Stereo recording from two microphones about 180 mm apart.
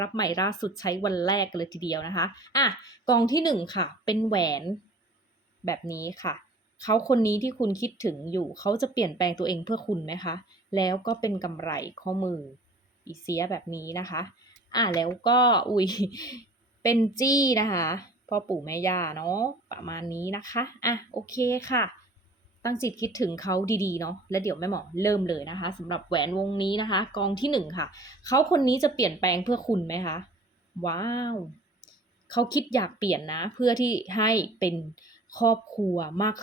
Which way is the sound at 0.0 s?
20° left (ahead or behind).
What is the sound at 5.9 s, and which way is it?
A woman's voice, 15° left (ahead or behind).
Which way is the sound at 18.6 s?
15° left (ahead or behind).